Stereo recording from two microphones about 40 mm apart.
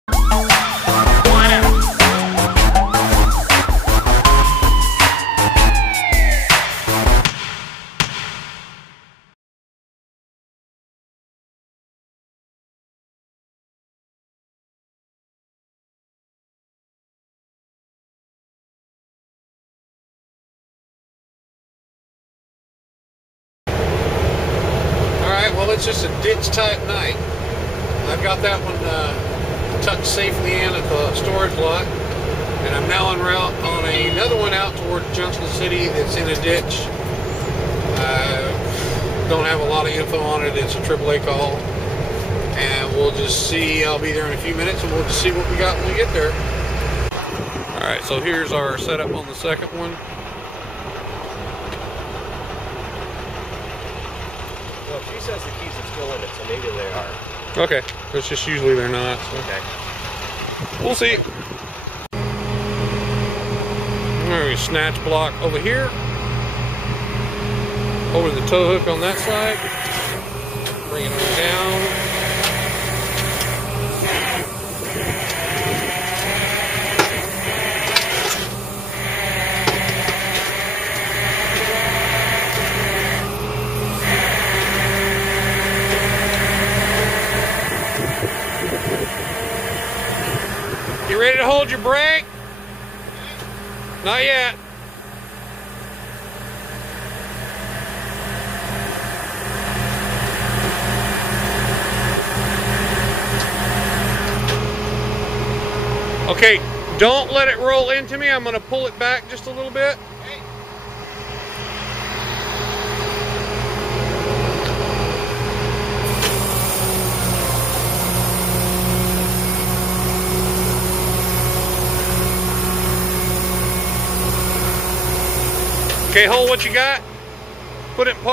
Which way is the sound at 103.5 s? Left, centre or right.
Centre.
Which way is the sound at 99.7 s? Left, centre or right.
Centre.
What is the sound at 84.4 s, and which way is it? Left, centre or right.
Vehicle, right.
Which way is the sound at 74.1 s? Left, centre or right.
Centre.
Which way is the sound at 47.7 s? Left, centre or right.
Centre.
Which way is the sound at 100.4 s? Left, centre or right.
Centre.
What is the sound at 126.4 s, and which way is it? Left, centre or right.
Speech, right.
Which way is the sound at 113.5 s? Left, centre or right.
Centre.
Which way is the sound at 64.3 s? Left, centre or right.
Centre.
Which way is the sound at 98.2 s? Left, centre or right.
Centre.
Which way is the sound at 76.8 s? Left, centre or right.
Centre.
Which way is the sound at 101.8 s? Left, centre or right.
Centre.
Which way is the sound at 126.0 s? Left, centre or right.
Centre.